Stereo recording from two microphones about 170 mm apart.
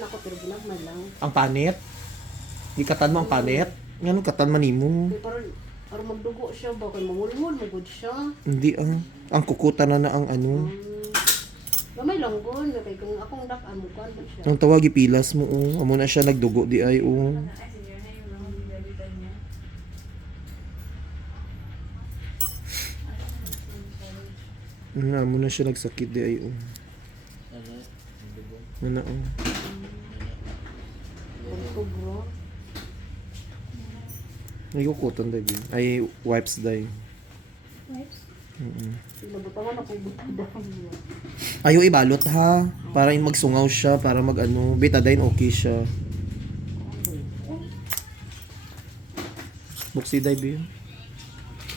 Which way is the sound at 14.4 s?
55° right (ahead or behind).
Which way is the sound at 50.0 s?
45° right (ahead or behind).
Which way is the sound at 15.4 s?
35° right (ahead or behind).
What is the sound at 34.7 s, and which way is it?
Speech, 50° right (ahead or behind).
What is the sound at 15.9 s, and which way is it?
Speech, 55° right (ahead or behind).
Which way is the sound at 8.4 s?
55° right (ahead or behind).